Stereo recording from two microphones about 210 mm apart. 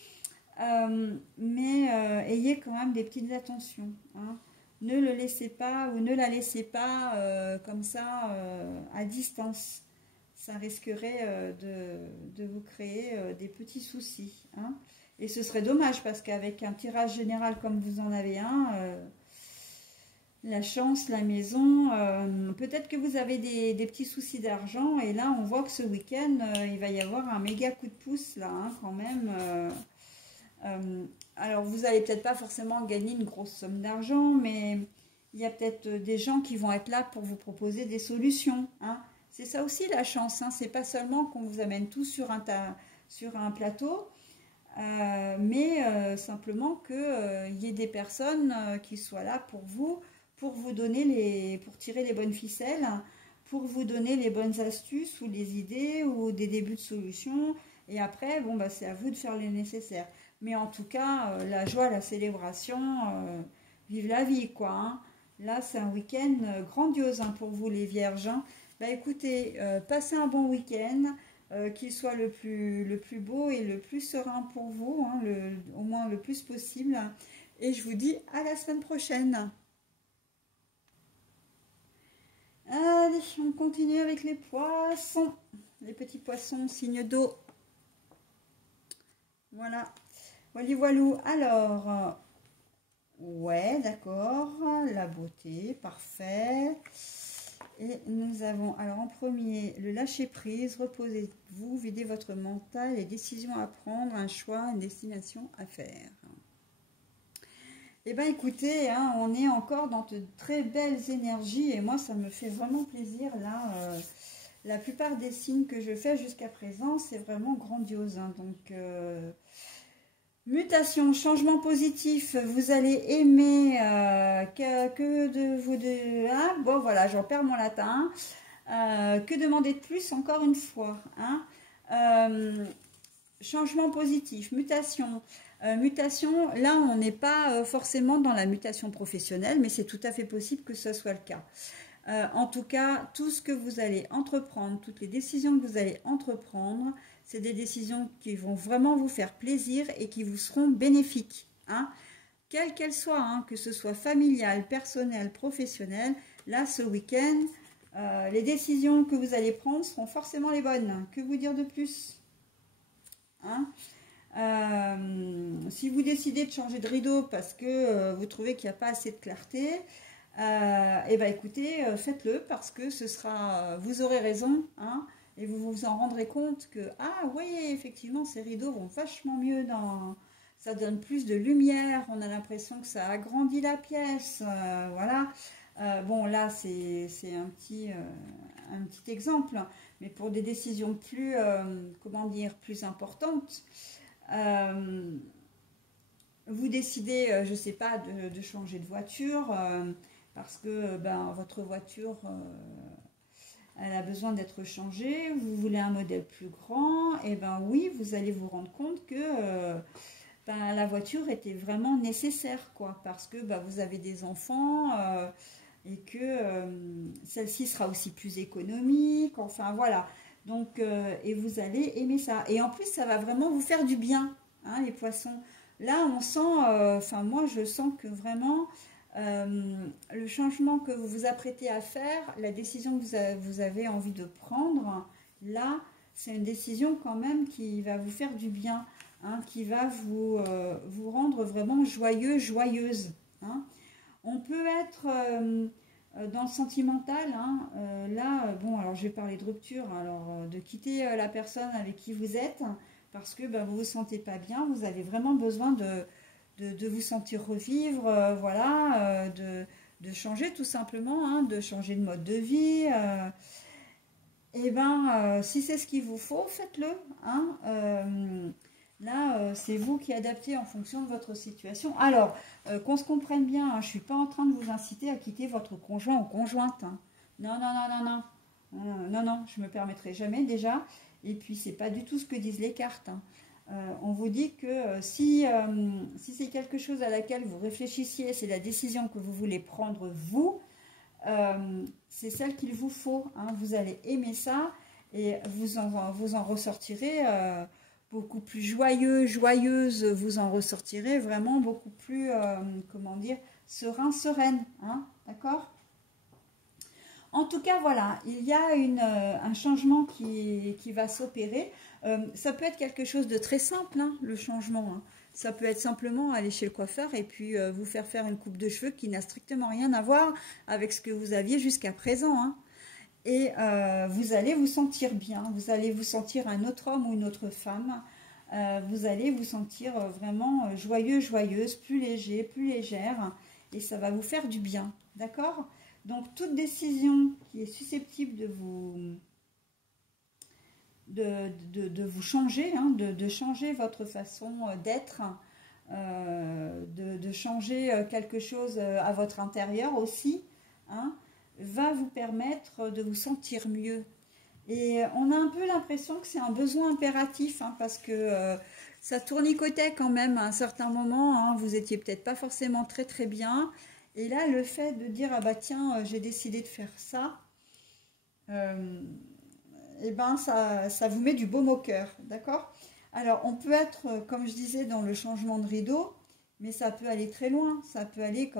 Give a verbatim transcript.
Euh, mais euh, ayez quand même des petites attentions. Hein. Ne le laissez pas ou ne la laissez pas euh, comme ça euh, à distance. Ça risquerait euh, de, de vous créer euh, des petits soucis. Hein. Et ce serait dommage parce qu'avec un tirage général comme vous en avez un, euh, la chance, la maison, euh, peut-être que vous avez des, des petits soucis d'argent. Et là, on voit que ce week-end, euh, il va y avoir un méga coup de pouce là, hein, quand même. Euh, euh, alors, vous n'allez peut-être pas forcément gagner une grosse somme d'argent, mais il y a peut-être des gens qui vont être là pour vous proposer des solutions. Hein. C'est ça aussi la chance. Hein. C'est pas seulement qu'on vous amène tout sur un, tas, sur un plateau. Euh, mais euh, simplement qu'il euh, y ait des personnes euh, qui soient là pour vous, pour vous donner les, pour tirer les bonnes ficelles, pour vous donner les bonnes astuces ou les idées ou des débuts de solutions. Et après, bon, bah, c'est à vous de faire le nécessaire. Mais en tout cas, euh, la joie, la célébration, euh, vive la vie, quoi. Hein. Là, c'est un week-end grandiose hein, pour vous, les vierges. Hein. Bah, écoutez, euh, passez un bon week-end. Euh, qu'il soit le plus, le plus beau et le plus serein pour vous, hein, le, au moins le plus possible. Et je vous dis à la semaine prochaine. Allez, on continue avec les poissons. Les petits poissons, signe d'eau. Voilà. Voilà, voilou. Alors, euh, ouais, d'accord. La beauté, parfait. Et nous avons, alors en premier, le lâcher-prise, reposez-vous, videz votre mental, les décisions à prendre, un choix, une destination à faire. Eh bien écoutez, hein, on est encore dans de très belles énergies et moi ça me fait vraiment plaisir là. Euh, la plupart des signes que je fais jusqu'à présent, c'est vraiment grandiose. Hein, donc, euh, mutation, changement positif, vous allez aimer euh, que, que de vous de hein, bon voilà, j'en perds mon latin. Euh, que demander de plus encore une fois hein, euh, changement positif, mutation. Euh, mutation, là on n'est pas euh, forcément dans la mutation professionnelle, mais c'est tout à fait possible que ce soit le cas. Euh, en tout cas, tout ce que vous allez entreprendre, toutes les décisions que vous allez entreprendre, c'est des décisions qui vont vraiment vous faire plaisir et qui vous seront bénéfiques. Hein. Quelles qu'elles soient, hein, que ce soit familial, personnel, professionnel, là ce week-end, euh, les décisions que vous allez prendre seront forcément les bonnes. Que vous dire de plus hein. euh, Si vous décidez de changer de rideau parce que euh, vous trouvez qu'il n'y a pas assez de clarté, euh, et ben écoutez, euh, faites-le parce que ce sera, vous aurez raison, hein. Et vous vous en rendrez compte que, ah oui, effectivement, ces rideaux vont vachement mieux, dans, ça donne plus de lumière, on a l'impression que ça agrandit la pièce, euh, voilà. Euh, bon, là, c'est un petit, euh, un petit exemple, mais pour des décisions plus, euh, comment dire, plus importantes, euh, vous décidez, euh, je ne sais pas, de, de changer de voiture, euh, parce que ben, votre voiture, euh, elle a besoin d'être changée, vous voulez un modèle plus grand, et ben oui, vous allez vous rendre compte que euh, ben, la voiture était vraiment nécessaire, quoi, parce que ben, vous avez des enfants, euh, et que euh, celle-ci sera aussi plus économique, enfin voilà. Donc, euh, et vous allez aimer ça. Et en plus, ça va vraiment vous faire du bien, hein, les poissons. Là, on sent, enfin euh, moi, je sens que vraiment, euh, le changement que vous vous apprêtez à faire, la décision que vous avez, vous avez envie de prendre, là, c'est une décision quand même qui va vous faire du bien, hein, qui va vous, euh, vous rendre vraiment joyeux, joyeuse, hein. On peut être euh, dans le sentimental, hein, euh, là, bon, alors je vais parler de rupture, alors euh, de quitter euh, la personne avec qui vous êtes, parce que ben, vous ne vous sentez pas bien, vous avez vraiment besoin de, de, de vous sentir revivre, euh, voilà, euh, de, de changer tout simplement, hein, de changer de mode de vie. Euh, et ben, euh, si c'est ce qu'il vous faut, faites-le, hein, euh, là, euh, c'est vous qui adaptez en fonction de votre situation. Alors, euh, qu'on se comprenne bien, hein, je ne suis pas en train de vous inciter à quitter votre conjoint ou conjointe. Hein. Non, non, non, non, non. Euh, non, non, je ne me permettrai jamais déjà. Et puis, ce n'est pas du tout ce que disent les cartes. Hein. Euh, on vous dit que euh, si, euh, si c'est quelque chose à laquelle vous réfléchissiez, c'est la décision que vous voulez prendre vous, euh, c'est celle qu'il vous faut. Hein. Vous allez aimer ça et vous en, vous en ressortirez... Euh, beaucoup plus joyeux, joyeuse, vous en ressortirez vraiment beaucoup plus, euh, comment dire, serein, sereine, hein, d'accord? En tout cas, voilà, il y a une, euh, un changement qui, qui va s'opérer. Euh, ça peut être quelque chose de très simple, hein, le changement. Hein. Ça peut être simplement aller chez le coiffeur et puis euh, vous faire faire une coupe de cheveux qui n'a strictement rien à voir avec ce que vous aviez jusqu'à présent, hein. Et euh, vous allez vous sentir bien, vous allez vous sentir un autre homme ou une autre femme, euh, vous allez vous sentir vraiment joyeux, joyeuse, plus léger, plus légère, et ça va vous faire du bien, d'accord? Donc, toute décision qui est susceptible de vous, de, de, de vous changer, hein, de, de changer votre façon d'être, euh, de, de changer quelque chose à votre intérieur aussi, hein, va vous permettre de vous sentir mieux. Et on a un peu l'impression que c'est un besoin impératif, hein, parce que euh, ça tournicotait quand même à un certain moment, hein, vous étiez peut-être pas forcément très très bien, et là le fait de dire ah bah tiens j'ai décidé de faire ça, euh, et ben ça, ça vous met du baume au cœur, d'accord? Alors on peut être, comme je disais, dans le changement de rideau, mais ça peut aller très loin, ça peut aller comme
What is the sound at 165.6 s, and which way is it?
Speech, 40° left (ahead or behind).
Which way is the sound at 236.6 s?
50° left (ahead or behind).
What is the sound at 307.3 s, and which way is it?
Speech, 40° left (ahead or behind).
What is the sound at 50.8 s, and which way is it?
Speech, 40° left (ahead or behind).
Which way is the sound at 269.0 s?
50° left (ahead or behind).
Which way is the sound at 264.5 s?
50° left (ahead or behind).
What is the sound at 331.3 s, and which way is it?
A woman's voice, 40° left (ahead or behind).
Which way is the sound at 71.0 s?
50° left (ahead or behind).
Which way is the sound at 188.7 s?
45° left (ahead or behind).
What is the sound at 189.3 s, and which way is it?
Speech, 45° left (ahead or behind).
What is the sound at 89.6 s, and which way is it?
Speech, 50° left (ahead or behind).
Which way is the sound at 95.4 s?
50° left (ahead or behind).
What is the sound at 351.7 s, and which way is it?
A woman's voice, 40° left (ahead or behind).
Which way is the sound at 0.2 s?
45° left (ahead or behind).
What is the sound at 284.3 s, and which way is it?
A woman's voice, 40° left (ahead or behind).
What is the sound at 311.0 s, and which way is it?
Speech, 40° left (ahead or behind).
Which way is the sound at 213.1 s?
45° left (ahead or behind).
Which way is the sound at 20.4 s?
45° left (ahead or behind).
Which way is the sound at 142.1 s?
50° left (ahead or behind).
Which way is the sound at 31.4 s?
45° left (ahead or behind).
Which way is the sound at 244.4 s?
45° left (ahead or behind).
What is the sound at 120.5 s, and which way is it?
Speech, 50° left (ahead or behind).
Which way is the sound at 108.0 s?
50° left (ahead or behind).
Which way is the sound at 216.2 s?
45° left (ahead or behind).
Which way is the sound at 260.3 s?
50° left (ahead or behind).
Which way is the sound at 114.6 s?
50° left (ahead or behind).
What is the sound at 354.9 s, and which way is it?
Speech, 40° left (ahead or behind).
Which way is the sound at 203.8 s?
40° left (ahead or behind).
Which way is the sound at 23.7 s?
45° left (ahead or behind).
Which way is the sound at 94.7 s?
50° left (ahead or behind).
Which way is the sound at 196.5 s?
45° left (ahead or behind).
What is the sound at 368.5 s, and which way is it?
Speech, 50° left (ahead or behind).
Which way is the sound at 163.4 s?
45° left (ahead or behind).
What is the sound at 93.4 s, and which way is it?
Speech, 50° left (ahead or behind).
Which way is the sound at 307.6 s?
40° left (ahead or behind).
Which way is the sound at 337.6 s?
40° left (ahead or behind).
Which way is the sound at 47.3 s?
45° left (ahead or behind).